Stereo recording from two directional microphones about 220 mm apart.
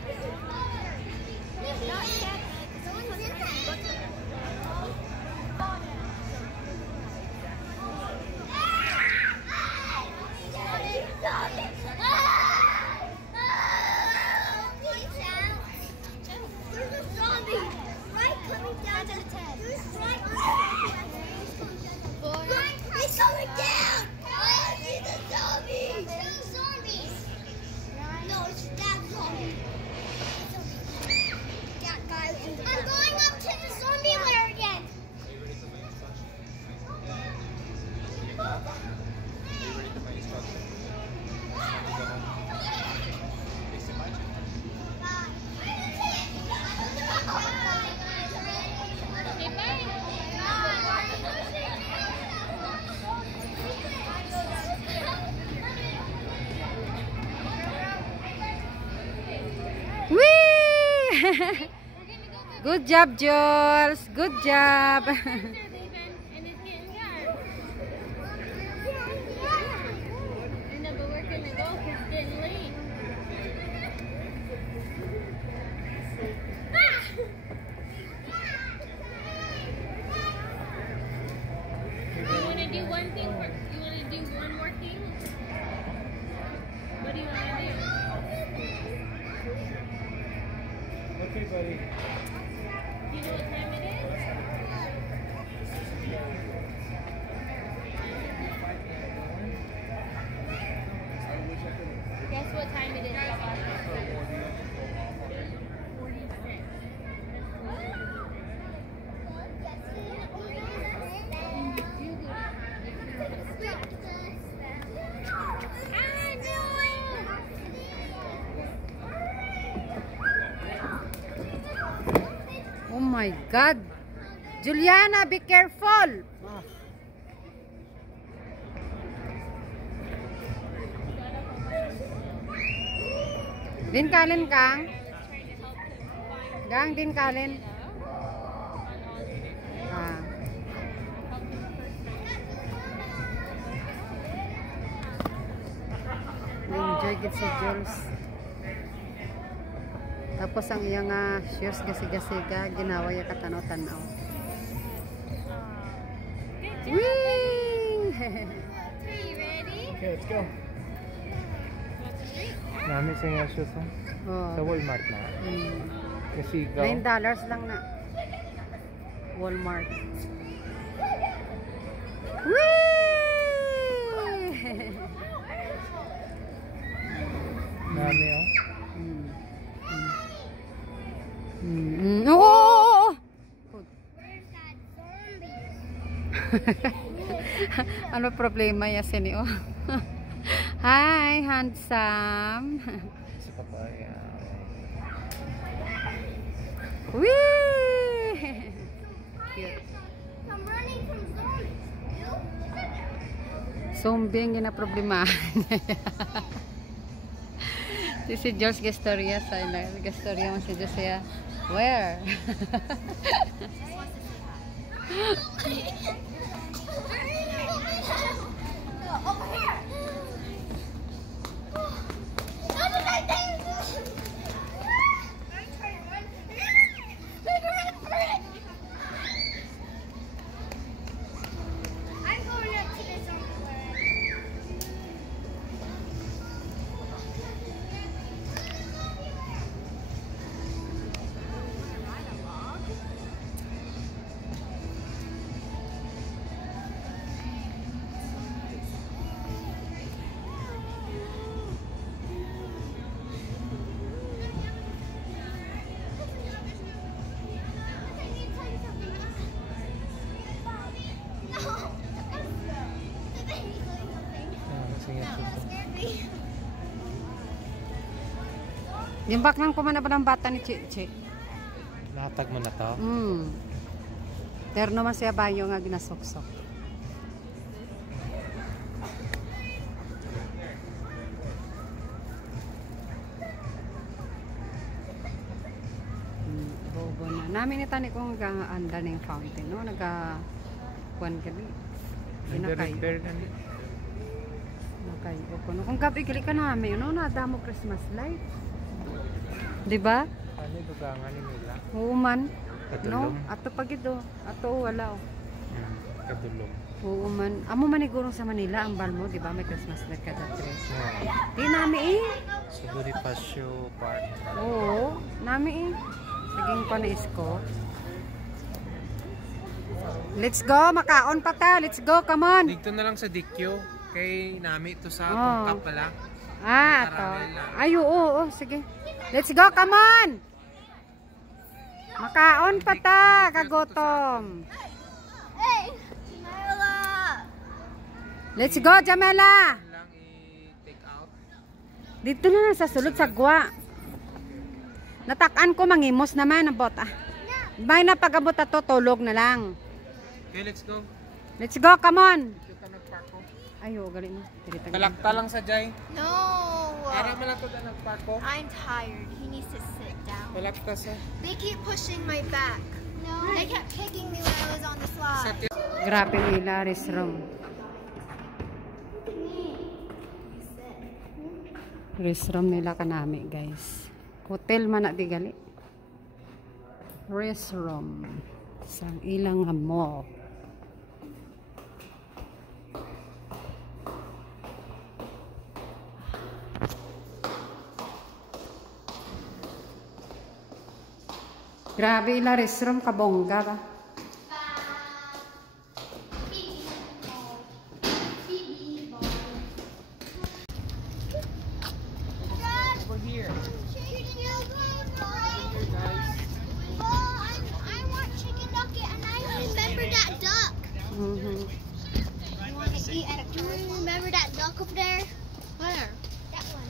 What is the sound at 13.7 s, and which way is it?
Children playing, 50° left (ahead or behind).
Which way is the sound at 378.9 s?
35° left (ahead or behind).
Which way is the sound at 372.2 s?
25° left (ahead or behind).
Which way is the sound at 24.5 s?
40° left (ahead or behind).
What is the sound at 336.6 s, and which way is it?
Cat, 5° right (ahead or behind).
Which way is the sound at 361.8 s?
45° right (ahead or behind).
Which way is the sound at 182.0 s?
20° left (ahead or behind).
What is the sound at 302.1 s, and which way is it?
A woman's voice, 10° left (ahead or behind).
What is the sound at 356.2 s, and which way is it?
Speech, 25° right (ahead or behind).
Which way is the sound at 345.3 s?
10° left (ahead or behind).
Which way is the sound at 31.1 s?
40° left (ahead or behind).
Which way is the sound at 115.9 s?
25° left (ahead or behind).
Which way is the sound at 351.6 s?
5° left (ahead or behind).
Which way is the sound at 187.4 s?
15° left (ahead or behind).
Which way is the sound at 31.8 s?
45° left (ahead or behind).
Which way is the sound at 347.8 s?
10° left (ahead or behind).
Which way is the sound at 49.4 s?
25° left (ahead or behind).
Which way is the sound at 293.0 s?
35° right (ahead or behind).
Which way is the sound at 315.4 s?
5° left (ahead or behind).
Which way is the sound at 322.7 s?
50° right (ahead or behind).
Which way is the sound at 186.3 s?
5° left (ahead or behind).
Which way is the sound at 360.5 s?
50° left (ahead or behind).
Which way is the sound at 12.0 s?
25° left (ahead or behind).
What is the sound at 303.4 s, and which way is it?
Speech, centre (ahead or behind).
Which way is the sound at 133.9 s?
20° left (ahead or behind).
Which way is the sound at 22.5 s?
50° left (ahead or behind).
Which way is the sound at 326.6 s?
5° left (ahead or behind).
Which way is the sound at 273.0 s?
15° right (ahead or behind).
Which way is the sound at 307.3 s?
Centre (ahead or behind).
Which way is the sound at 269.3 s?
10° right (ahead or behind).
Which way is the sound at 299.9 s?
5° left (ahead or behind).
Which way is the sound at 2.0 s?
10° left (ahead or behind).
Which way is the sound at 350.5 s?
50° right (ahead or behind).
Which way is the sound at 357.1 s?
50° left (ahead or behind).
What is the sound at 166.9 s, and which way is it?
A woman's voice, 10° left (ahead or behind).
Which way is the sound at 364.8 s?
10° left (ahead or behind).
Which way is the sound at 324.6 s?
45° right (ahead or behind).